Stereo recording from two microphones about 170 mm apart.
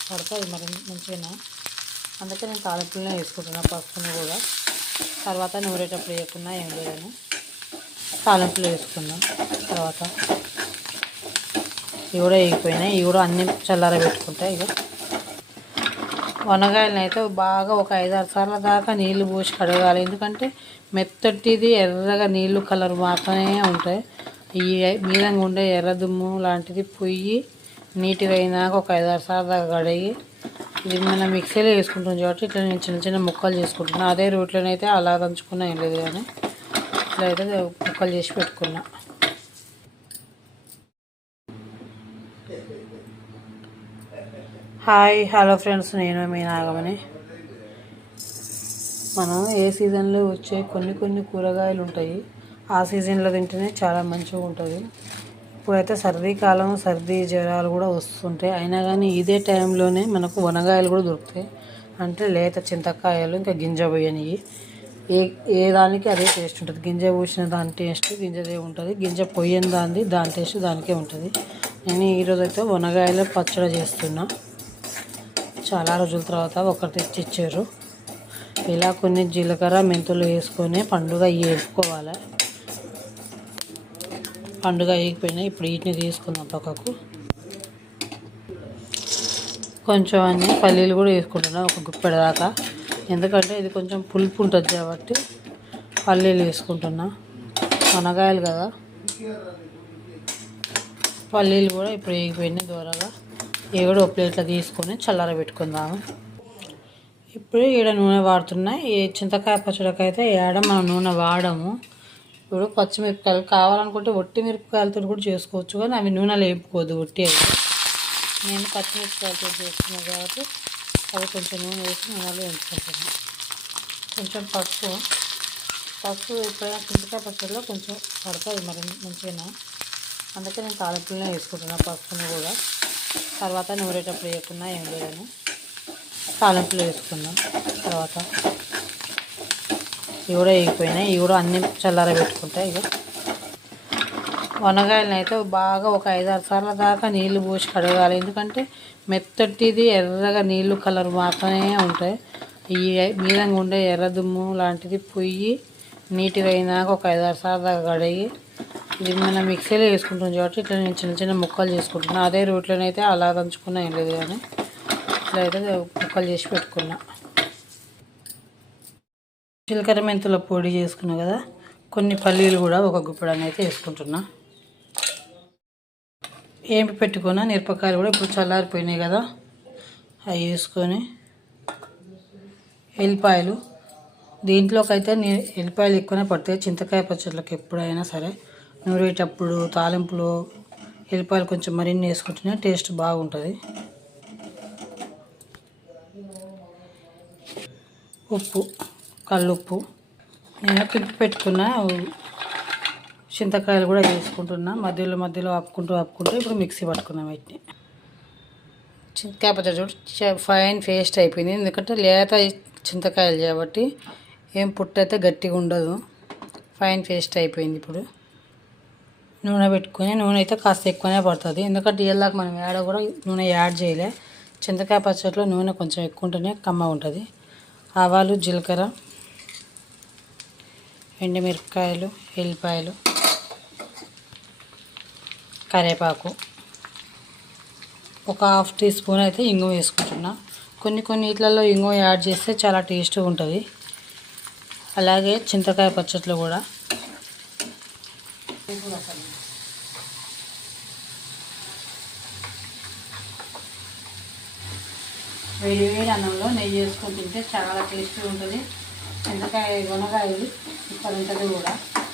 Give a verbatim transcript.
పడుతుంది మరి మంచిగా. అందుకే నేను తాలింపులనే వేసుకుంటున్నా పసుపుని కూడా. తర్వాత నూరేటప్పుడు వేయకుండా ఏం లేదని తాలింపులు వేసుకున్నాం. తర్వాత ఇవి కూడా వేగిపోయినాయి. ఇవి కూడా అన్నీ చల్లార పెట్టుకుంటాయి. ఇక వంకాయలను అయితే బాగా ఒక ఐదారు సార్ల దాకా నీళ్లు పోసి కడగాలి. ఎందుకంటే మెత్తటిది ఎర్రగా నీళ్ళు కలర్ మాత్రమే ఉంటాయి. ఈ మీదంగా ఉండే ఎర్ర దుమ్ము లాంటిది పొయ్యి నీట్గా అయినాక ఒక ఐదారు సార్లు దాకా కడిగి, ఇది మనం మిక్సీలో వేసుకుంటాం కాబట్టి ఇట్లా నేను చిన్న చిన్న ముక్కలు చేసుకుంటున్నాను. అదే రోట్లోనైతే అలా దంచుకున్నా ఏం లేదు, కానీ ఇట్లా అయితే ముక్కలు చేసి పెట్టుకున్నా. హాయ్ హలో ఫ్రెండ్స్, నేను మీ నాగమని. మనం ఏ సీజన్లో వచ్చే కొన్ని కొన్ని కూరగాయలు ఉంటాయి, ఆ సీజన్లో తింటేనే చాలా మంచిగా ఉంటుంది. ఇప్పుడైతే సర్దీ కాలం, సర్దీ జ్వరాలు కూడా వస్తుంటాయి. అయినా కానీ ఇదే టైంలోనే మనకు వనగాయలు కూడా దొరుకుతాయి. అంటే లేత చింతకాయలు, ఇంకా గింజ పోయనివి. ఏ ఏ దానికి అదే టేస్ట్ ఉంటుంది. గింజ పోసిన దాని టేస్ట్ గింజదే ఉంటుంది, గింజ పొయ్యని దాన్ని దాని టేస్ట్ దానికే ఉంటుంది. నేను ఈరోజు అయితే వనగాయలు పచ్చడి చేస్తున్నా. చాలా రోజుల తర్వాత ఒకటి తెచ్చిచ్చారు. ఇలా కొన్ని జీలకర్ర మెంతులు వేసుకొని పండుగ వేసుకోవాలి. పండుగ వేయకపోయినా ఇప్పుడు వీటిని తీసుకుందాం పక్కకు. కొంచెం అన్ని పల్లీలు కూడా వేసుకుంటున్నా, ఒక గుప్పెడ దాకా. ఎందుకంటే ఇది కొంచెం పులుపు ఉంటుంది కాబట్టి పల్లీలు వేసుకుంటున్నా. వనగాయలు కదా, పల్లీలు కూడా ఇప్పుడు వేగిపోయినాయి దూరగా. ఇవి కూడా ఒక ప్లేట్లో తీసుకొని చల్లార పెట్టుకుందాము. ఇప్పుడు ఈడ నూనె వాడుతున్నాయి. ఈ చింతకాయ పచ్చడికి అయితే ఏడ మనం నూనె వాడము. ఇప్పుడు పచ్చిమిరపకాయలు కావాలనుకుంటే ఒట్టి మిరపకాయలతో కూడా చేసుకోవచ్చు, కానీ అవి నూనెలో వేపుకోవద్దు ఒట్టి అయితే. నేను పచ్చిమిరపకాయలతో చేస్తున్నాను కాబట్టి అవి కొంచెం నూనె వేసి నూనెలో వేసుకుంటున్నాను. కొంచెం పసుపు పసుపు ఎప్పుడైనా చింతకాయ పచ్చడిలో కొంచెం పడుతుంది మరి మంచిగా. అందుకే నేను తాలింపులనే వేసుకుంటున్నాను పసుపుని కూడా. తర్వాత నూరేటప్పుడు వేయకుండా ఏం లేదని తాలింపులు వేసుకున్నాం. తర్వాత ఇవి కూడా వేగిపోయినాయి. ఇవి కూడా అన్నీ చల్లార పెట్టుకుంటాయి. ఇక వంకాయలను అయితే బాగా ఒక ఐదారు సార్ల దాకా నీళ్లు పోసి కడగాలి. ఎందుకంటే మెత్తటిది ఎర్రగా నీళ్ళు కలర్ మాత్రమే ఉంటాయి. ఈ మీదంగా ఉండే ఎర్ర దుమ్ము లాంటిది పొయ్యి నీట్గా అయినాక ఒక ఐదారు సార్లు దాకా కడిగి, ఇది మనం మిక్సీలో వేసుకుంటాం కాబట్టి ఇట్లా నేను చిన్న చిన్న ముక్కలు చేసుకుంటున్నాను. అదే రోట్లోనైతే అలా దంచుకున్నా ఏం లేదు, కానీ ఇట్లా అయితే ముక్కలు చేసి పెట్టుకున్నా. జీలకర్ర మెంతుల పొడి చేసుకున్నా కదా, కొన్ని పల్లీలు కూడా ఒక గుప్పెడని అయితే వేసుకుంటున్నా. ఏంపి పెట్టుకున్నా మిరపకాయలు కూడా ఇప్పుడు చల్లారిపోయినాయి కదా, అవి వేసుకొని ఎల్లిపాయలు. దీంట్లోకి అయితే నీ ఎల్లిపాయలు ఎక్కువనే పడతాయి చింతకాయ పచ్చళ్ళకి. ఎప్పుడైనా సరే నూరేటప్పుడు తాలింపులో ఎల్లిపాయలు కొంచెం మరిన్ని వేసుకుంటేనే టేస్ట్ బాగుంటుంది. ఉప్పు, కల్లుప్పు. నేను పిప్పి పెట్టుకున్న చింతకాయలు కూడా వేసుకుంటున్నా. మధ్యలో మధ్యలో ఆపుకుంటూ ఆపుకుంటూ ఇప్పుడు మిక్సీ పట్టుకున్నాం వీటిని. చింతకాయ పచ్చడి చూడు ఫైన్ పేస్ట్ అయిపోయింది. ఎందుకంటే లేత చింతకాయలు కాబట్టి ఏం పుట్టు అయితే గట్టిగా ఉండదు. ఫైన్ పేస్ట్ అయిపోయింది. ఇప్పుడు నూనె పెట్టుకొని, నూనె అయితే కాస్త ఎక్కువనే పడుతుంది. ఎందుకంటే ఇళ్ళకి మనం యాడ కూడా నూనె యాడ్ చేయలే. చింతకాయ పచ్చడిలో నూనె కొంచెం ఎక్కువ ఉంటేనే కమ్మ ఉంటుంది. ఆవాలు, జీలకర్ర, ఎండుమిరపకాయలు, ఎల్లిపాయలు, కరివేపాకు, ఒక హాఫ్ టీ స్పూన్ అయితే ఇంగు వేసుకుంటున్నా. కొన్ని కొన్ని ఇట్లలో ఇంగు యాడ్ చేస్తే చాలా టేస్ట్గా ఉంటుంది. అలాగే చింతకాయ పచ్చడిలో కూడా వేడి వేడి అన్నంలో నెయ్యి వేసుకొని తింటే చాలా టేస్ట్గా ఉంటుంది. చింతకాయ గుణకాయలు ఇక్కడ ఉంటుంది కూడా.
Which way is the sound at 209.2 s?
5° left (ahead or behind).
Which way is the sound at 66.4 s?
10° right (ahead or behind).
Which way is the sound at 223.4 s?
5° right (ahead or behind).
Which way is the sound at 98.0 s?
15° right (ahead or behind).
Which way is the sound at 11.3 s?
5° right (ahead or behind).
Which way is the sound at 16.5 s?
Centre (ahead or behind).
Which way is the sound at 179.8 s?
15° right (ahead or behind).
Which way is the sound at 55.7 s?
15° right (ahead or behind).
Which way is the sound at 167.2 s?
Centre (ahead or behind).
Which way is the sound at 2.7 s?
15° right (ahead or behind).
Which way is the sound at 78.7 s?
Centre (ahead or behind).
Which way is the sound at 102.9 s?
10° right (ahead or behind).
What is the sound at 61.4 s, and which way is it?
A woman's voice, 30° right (ahead or behind).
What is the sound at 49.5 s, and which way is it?
A woman's voice, 20° right (ahead or behind).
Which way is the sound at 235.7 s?
5° left (ahead or behind).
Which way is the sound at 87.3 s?
60° right (ahead or behind).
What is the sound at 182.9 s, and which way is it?
A woman's voice, 10° right (ahead or behind).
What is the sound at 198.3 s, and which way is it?
A woman's voice, centre (ahead or behind).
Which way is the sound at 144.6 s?
5° left (ahead or behind).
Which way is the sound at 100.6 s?
10° right (ahead or behind).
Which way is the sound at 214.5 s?
5° left (ahead or behind).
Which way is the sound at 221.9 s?
15° right (ahead or behind).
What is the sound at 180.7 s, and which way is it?
A woman's voice, 15° right (ahead or behind).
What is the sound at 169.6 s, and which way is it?
Speech, 5° left (ahead or behind).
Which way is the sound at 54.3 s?
30° right (ahead or behind).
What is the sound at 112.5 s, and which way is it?
Speech, 25° right (ahead or behind).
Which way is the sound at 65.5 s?
30° right (ahead or behind).